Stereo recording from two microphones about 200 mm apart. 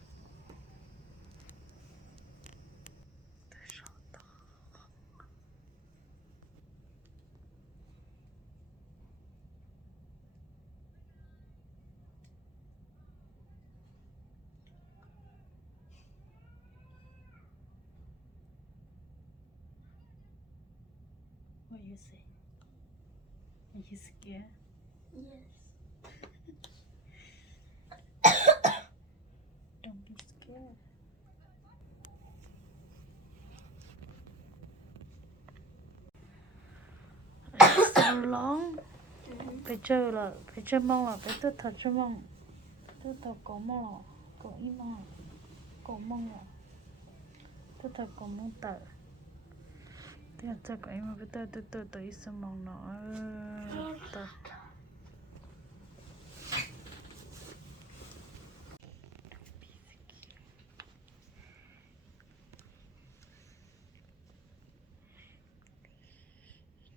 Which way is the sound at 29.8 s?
25° left (ahead or behind).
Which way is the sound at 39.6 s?
10° right (ahead or behind).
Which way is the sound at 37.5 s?
5° right (ahead or behind).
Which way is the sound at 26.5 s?
55° left (ahead or behind).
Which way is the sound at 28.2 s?
35° right (ahead or behind).